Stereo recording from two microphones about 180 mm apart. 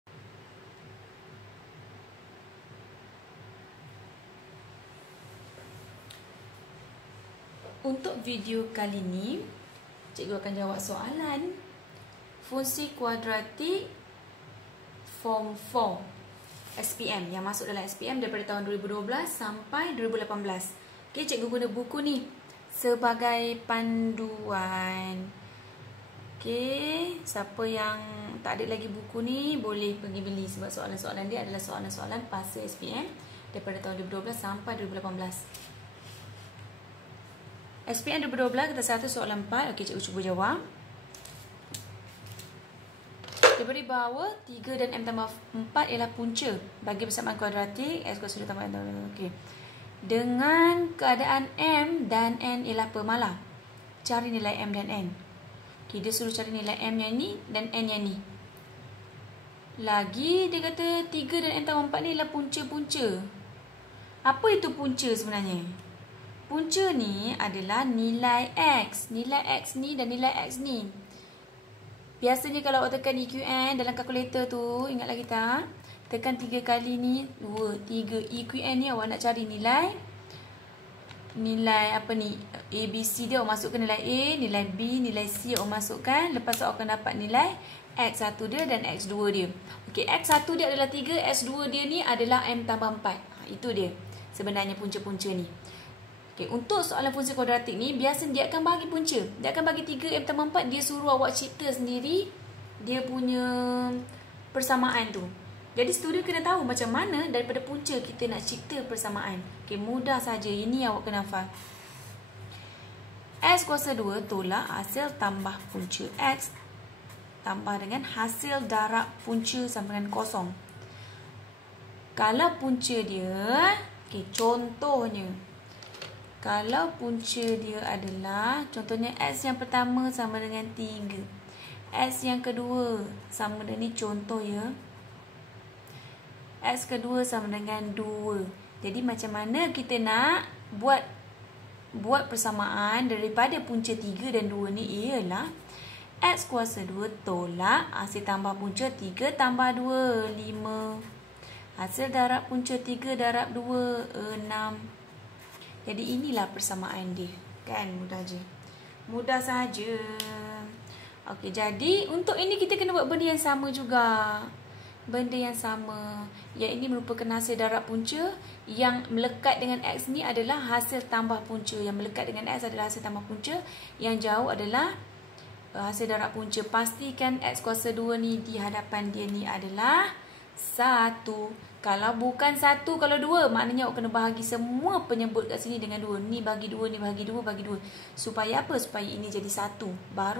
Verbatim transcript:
Untuk video kali ni, cikgu akan jawab soalan fungsi kuadratik form empat S P M yang masuk dalam S P M daripada tahun dua ribu dua belas sampai dua ribu lapan belas. Okey, cikgu guna buku ni sebagai panduan. Okey, siapa yang tak ada lagi buku ni boleh pergi beli sebab soalan-soalan dia adalah soalan-soalan fasa S P M daripada tahun dua ribu dua belas sampai dua ribu lapan belas. S P M dua ribu dua belas kita satu soalan empat. Okey, cikgu cuba jawab. Diberi bahawa tiga dan M tambah empat ialah punca bagi persamaan kuadratik X kuasa tambah N. Okey. Dengan keadaan M dan N ialah pemalah, cari nilai M dan N. Okey, dia suruh cari nilai M yang ni dan N yang ni. Lagi dia kata tiga dan M tambah empat ni ialah punca-punca. Apa itu punca sebenarnya? Punca ni adalah nilai X. Nilai X ni dan nilai X ni. Biasanya kalau awak tekan E Q N dalam kalkulator tu, ingat lagi tak? Tekan tiga kali ni, dua, tiga. E Q N ni awak nak cari nilai. Nilai apa ni? A, B, C dia awak masukkan nilai A, nilai B, nilai C awak masukkan. Lepas tu awak akan dapat nilai X satu dia dan X dua dia. Okey, X satu dia adalah tiga, X dua dia ni adalah M tambah empat. Ha, itu dia sebenarnya punca-punca ni. Okay, untuk soalan fungsi kuadratik ni, biasanya dia akan bagi punca. Dia akan bagi tiga M tambah empat. Dia suruh awak cipta sendiri dia punya persamaan tu. Jadi student kena tahu macam mana daripada punca kita nak cipta persamaan. Okay, mudah saja. Ini awak kena hafal. X kuasa dua tolak hasil tambah punca X tambah dengan hasil darab punca sama dengan kosong. Kalau punca dia, okay, contohnya kalau punca dia adalah, contohnya X yang pertama sama dengan tiga. X yang kedua sama dengan, ni contoh ya. X kedua sama dengan dua. Jadi macam mana kita nak buat buat persamaan daripada punca tiga dan dua ni ialah X kuasa dua tolak hasil tambah punca tiga tambah dua, lima. Hasil darab punca tiga darab dua, enam. Jadi inilah persamaan dia. Kan, mudah je. Mudah saja. Okey, jadi untuk ini kita kena buat benda yang sama juga. Benda yang sama. Yang ini merupakan hasil darab punca. Yang melekat dengan X ni adalah hasil tambah punca. Yang melekat dengan X adalah hasil tambah punca. Yang jauh adalah hasil darab punca. Pastikan X kuasa dua ni di hadapan dia ni adalah satu. Kalau bukan satu, kalau dua, maknanya awak kena bahagi semua penyebut kat sini dengan dua. Ni bagi dua, ni bagi dua, bagi dua. Supaya apa? Supaya ini jadi satu. Baru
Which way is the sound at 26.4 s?
15° left (ahead or behind).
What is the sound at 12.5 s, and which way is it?
A woman's voice, 20° left (ahead or behind).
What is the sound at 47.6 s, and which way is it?
A woman's voice, 20° left (ahead or behind).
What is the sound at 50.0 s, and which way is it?
A woman's voice, 15° left (ahead or behind).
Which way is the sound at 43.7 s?
20° left (ahead or behind).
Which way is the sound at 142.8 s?
15° left (ahead or behind).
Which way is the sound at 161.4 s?
20° left (ahead or behind).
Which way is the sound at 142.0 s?
15° left (ahead or behind).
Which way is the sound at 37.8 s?
5° right (ahead or behind).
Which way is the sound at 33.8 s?
20° left (ahead or behind).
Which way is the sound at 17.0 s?
15° left (ahead or behind).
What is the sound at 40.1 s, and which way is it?
A woman's voice, 10° left (ahead or behind).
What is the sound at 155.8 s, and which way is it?
A woman's voice, 15° left (ahead or behind).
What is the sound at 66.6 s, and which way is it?
A woman's voice, 15° left (ahead or behind).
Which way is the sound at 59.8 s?
20° left (ahead or behind).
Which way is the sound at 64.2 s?
20° left (ahead or behind).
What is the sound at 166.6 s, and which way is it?
A woman's voice, 20° left (ahead or behind).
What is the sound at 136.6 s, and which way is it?
A woman's voice, 10° left (ahead or behind).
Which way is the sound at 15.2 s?
25° left (ahead or behind).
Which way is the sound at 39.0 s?
30° left (ahead or behind).